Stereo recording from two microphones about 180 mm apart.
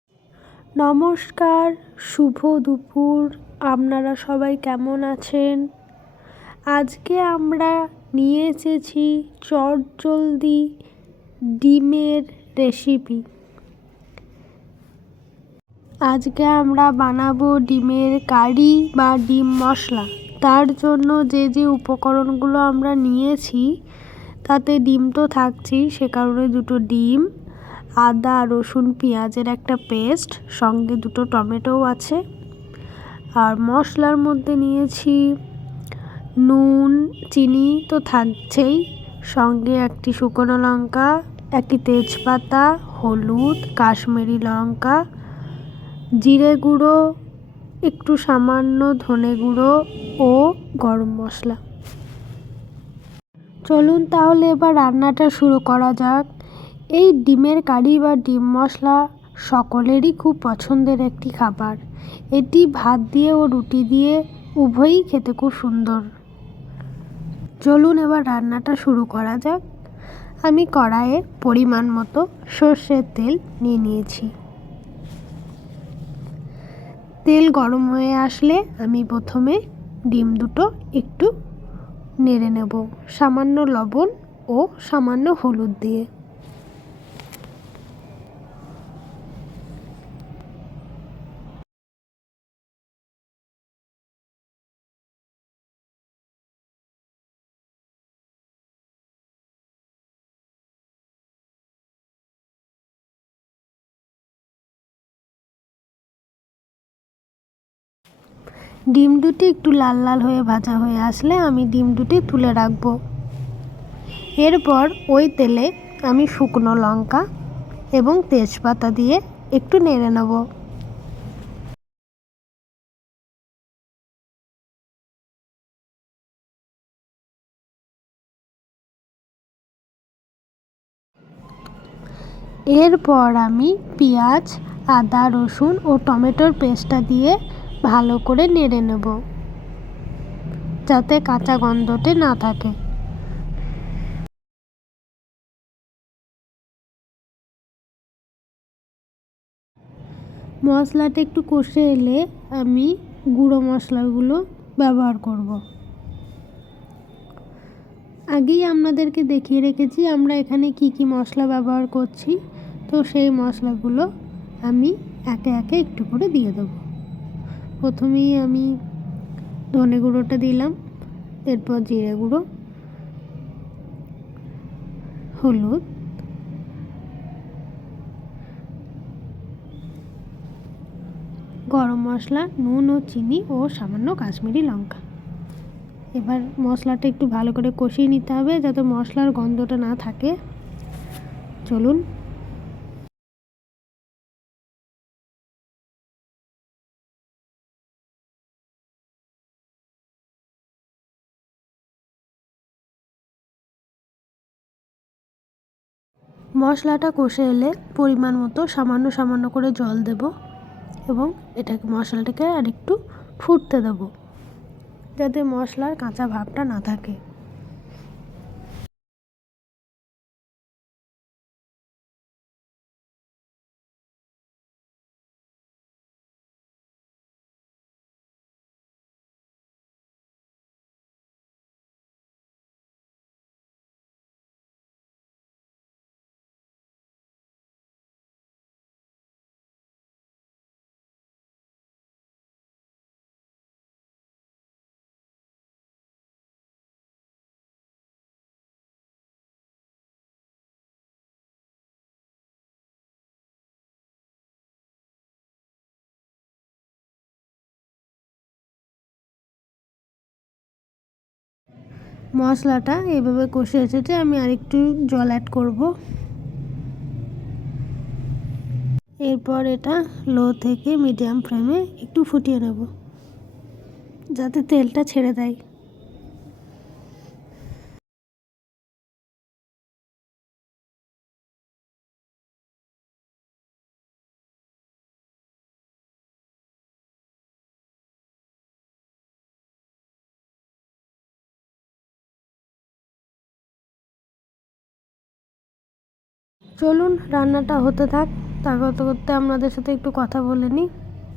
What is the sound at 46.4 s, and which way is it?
Speech, 15° left (ahead or behind).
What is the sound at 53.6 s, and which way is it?
A woman's voice, 15° left (ahead or behind).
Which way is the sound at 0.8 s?
10° left (ahead or behind).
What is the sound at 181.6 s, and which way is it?
Speech, 5° left (ahead or behind).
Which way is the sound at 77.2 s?
5° left (ahead or behind).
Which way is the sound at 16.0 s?
20° left (ahead or behind).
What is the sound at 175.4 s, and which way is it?
Speech, 10° left (ahead or behind).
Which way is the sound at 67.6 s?
15° left (ahead or behind).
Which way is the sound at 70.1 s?
10° left (ahead or behind).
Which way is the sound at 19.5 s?
5° left (ahead or behind).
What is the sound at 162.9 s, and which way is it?
Speech, 15° left (ahead or behind).